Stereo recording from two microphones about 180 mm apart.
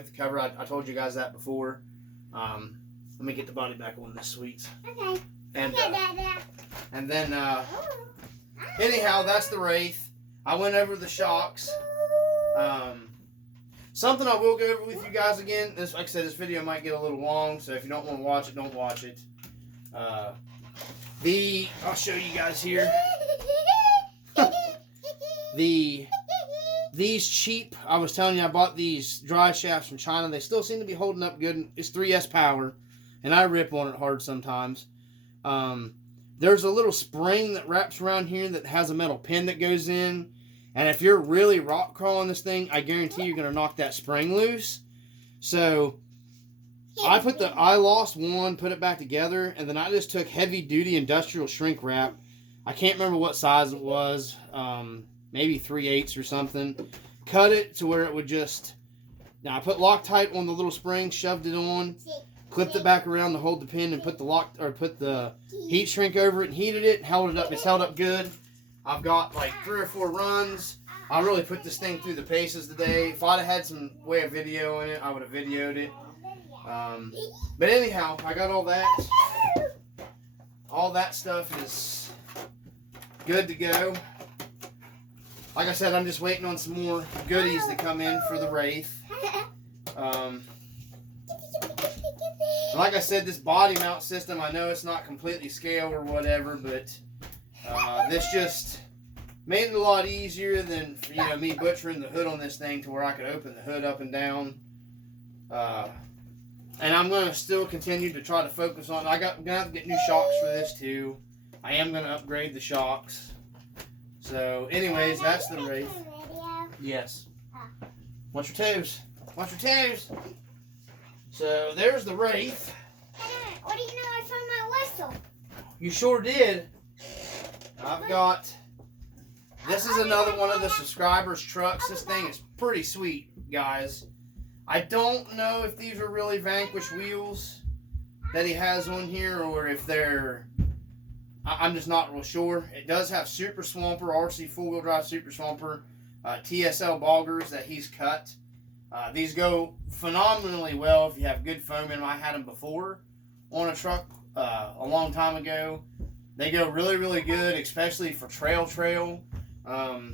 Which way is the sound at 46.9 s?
30° right (ahead or behind).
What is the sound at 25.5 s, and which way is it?
Speech, 25° right (ahead or behind).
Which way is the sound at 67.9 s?
10° right (ahead or behind).